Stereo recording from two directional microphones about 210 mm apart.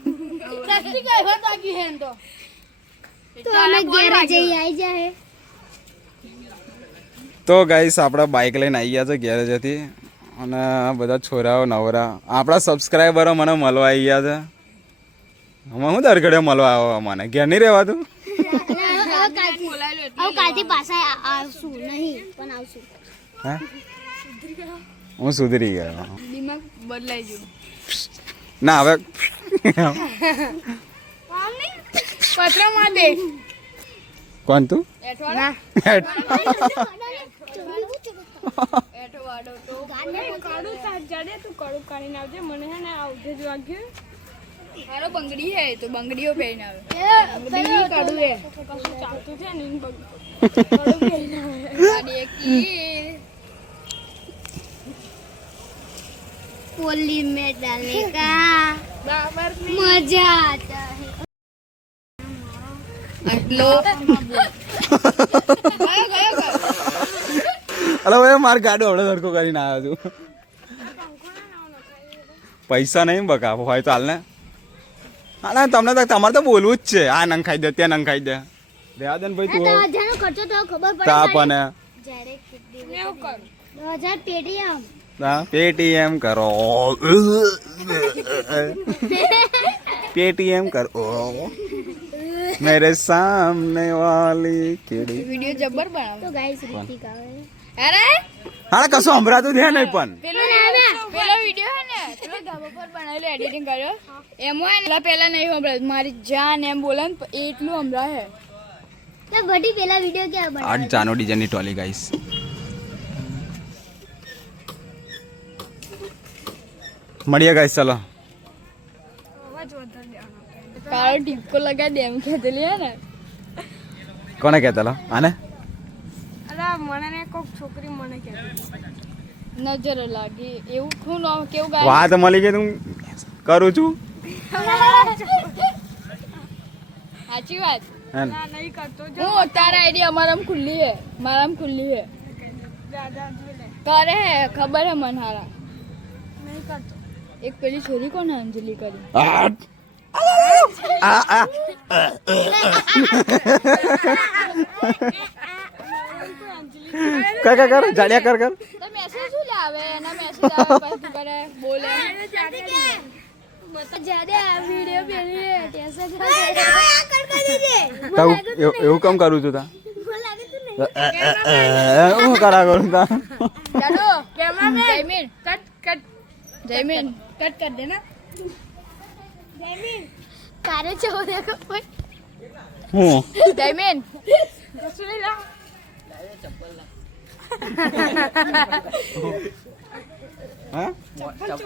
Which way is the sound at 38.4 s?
25° right (ahead or behind).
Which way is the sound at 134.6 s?
20° left (ahead or behind).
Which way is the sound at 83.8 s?
20° left (ahead or behind).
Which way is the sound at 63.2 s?
45° right (ahead or behind).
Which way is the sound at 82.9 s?
25° right (ahead or behind).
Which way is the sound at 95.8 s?
35° right (ahead or behind).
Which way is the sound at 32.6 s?
45° right (ahead or behind).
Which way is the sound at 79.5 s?
40° left (ahead or behind).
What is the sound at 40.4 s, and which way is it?
A woman's voice, 45° left (ahead or behind).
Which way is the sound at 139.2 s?
35° right (ahead or behind).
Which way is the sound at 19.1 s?
25° left (ahead or behind).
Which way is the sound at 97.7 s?
40° right (ahead or behind).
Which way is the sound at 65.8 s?
40° right (ahead or behind).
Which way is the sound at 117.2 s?
15° right (ahead or behind).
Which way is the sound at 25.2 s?
15° right (ahead or behind).